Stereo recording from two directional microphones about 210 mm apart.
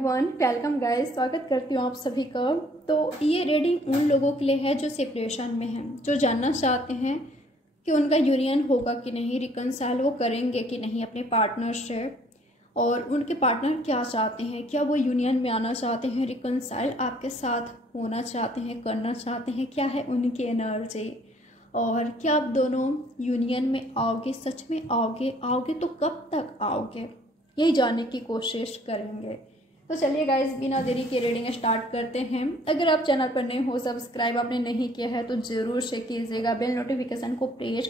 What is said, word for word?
One welcome guys, स्वागत करती हूँ आप सभी का। तो ये रीडिंग उन लोगों के लिए है जो सेपरेशन में हैं, जो जानना चाहते हैं कि उनका यूनियन होगा कि नहीं, रिकनसाइल वो करेंगे कि नहीं अपने पार्टनर से, और उनके पार्टनर क्या चाहते हैं, क्या वो यूनियन में आना चाहते हैं, रिकनसाइल आपके साथ होना चाहते हैं, करना चाहते हैं, क्या है उनकी एनर्जी, और क्या आप दोनों यूनियन में आओगे, सच में आओगे, आओगे तो कब तक आओगे, यही जानने की कोशिश करेंगे। तो चलिए गाइस, बिना देरी के रीडिंग स्टार्ट करते हैं। अगर आप चैनल पर नए हो, सब्सक्राइब आपने नहीं किया है तो ज़रूर से कीजिएगा, बेल नोटिफिकेशन को प्रेस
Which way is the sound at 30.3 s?
30° left (ahead or behind).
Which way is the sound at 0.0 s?
15° left (ahead or behind).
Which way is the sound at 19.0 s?
30° left (ahead or behind).